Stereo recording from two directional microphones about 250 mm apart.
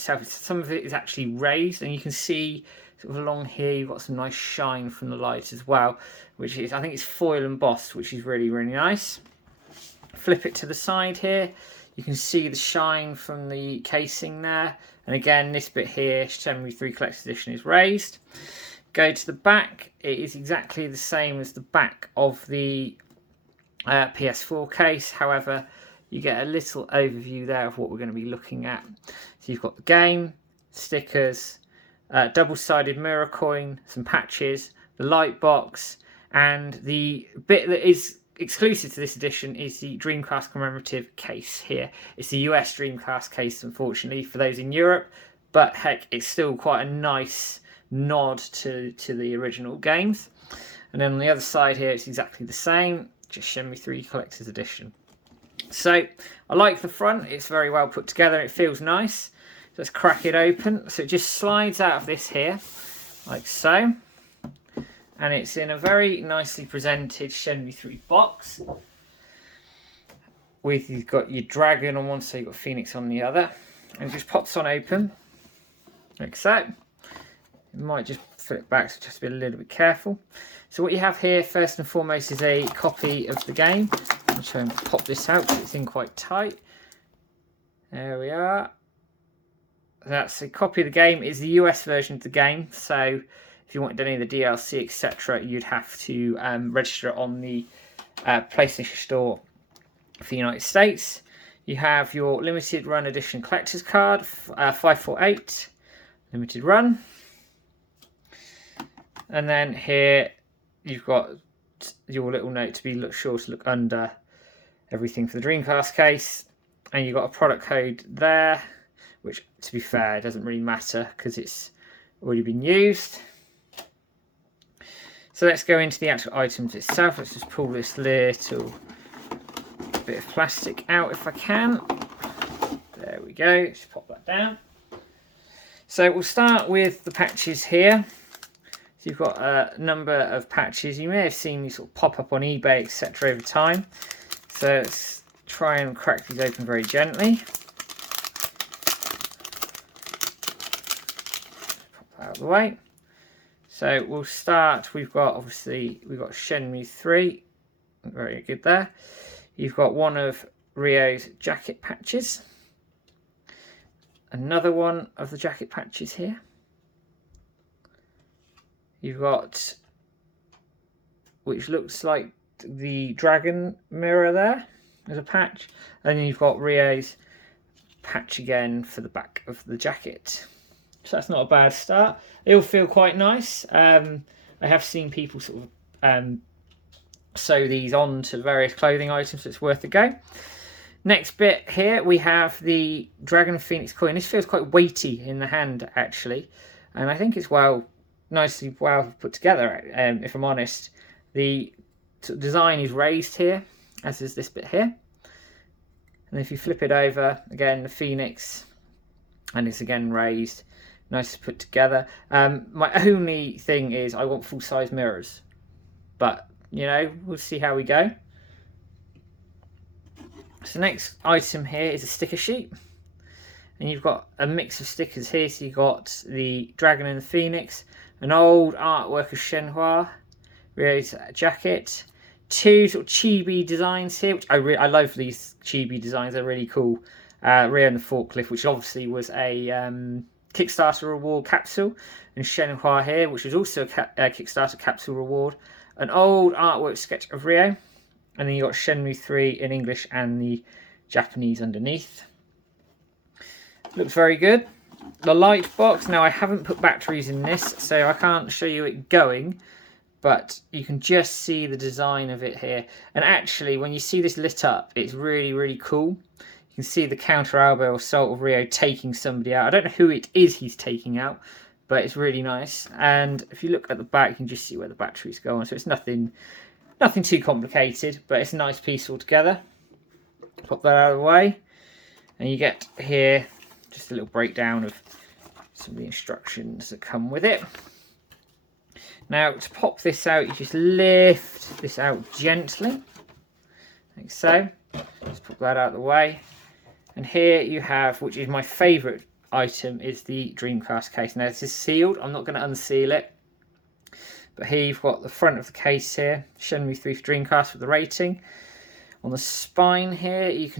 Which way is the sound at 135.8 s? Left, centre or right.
Centre.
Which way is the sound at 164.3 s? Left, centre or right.
Centre.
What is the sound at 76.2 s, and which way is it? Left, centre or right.
Speech, centre.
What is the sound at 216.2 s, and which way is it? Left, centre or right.
Speech, centre.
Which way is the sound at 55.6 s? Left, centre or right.
Centre.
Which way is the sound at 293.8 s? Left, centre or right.
Centre.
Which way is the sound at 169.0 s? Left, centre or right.
Centre.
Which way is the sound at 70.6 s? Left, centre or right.
Centre.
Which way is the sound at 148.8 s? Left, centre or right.
Centre.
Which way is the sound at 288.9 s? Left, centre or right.
Centre.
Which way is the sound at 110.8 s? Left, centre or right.
Centre.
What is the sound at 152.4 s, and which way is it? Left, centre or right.
Speech, centre.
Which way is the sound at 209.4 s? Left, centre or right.
Centre.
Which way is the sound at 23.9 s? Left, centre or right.
Centre.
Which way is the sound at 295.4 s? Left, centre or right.
Centre.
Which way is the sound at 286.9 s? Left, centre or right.
Centre.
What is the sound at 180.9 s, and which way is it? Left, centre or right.
Speech, right.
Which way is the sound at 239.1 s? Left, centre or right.
Centre.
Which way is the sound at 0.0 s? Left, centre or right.
Centre.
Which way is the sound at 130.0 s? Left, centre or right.
Centre.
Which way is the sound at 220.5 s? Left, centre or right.
Centre.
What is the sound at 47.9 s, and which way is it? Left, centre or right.
Speech, centre.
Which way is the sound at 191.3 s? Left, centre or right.
Centre.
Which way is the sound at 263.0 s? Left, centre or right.
Centre.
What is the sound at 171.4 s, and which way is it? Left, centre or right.
Speech, centre.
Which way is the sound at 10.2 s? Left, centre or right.
Centre.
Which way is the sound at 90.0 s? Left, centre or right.
Centre.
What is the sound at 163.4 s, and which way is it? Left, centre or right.
Snort, centre.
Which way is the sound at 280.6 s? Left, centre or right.
Centre.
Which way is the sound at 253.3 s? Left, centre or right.
Centre.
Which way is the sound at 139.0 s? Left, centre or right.
Centre.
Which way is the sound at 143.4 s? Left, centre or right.
Centre.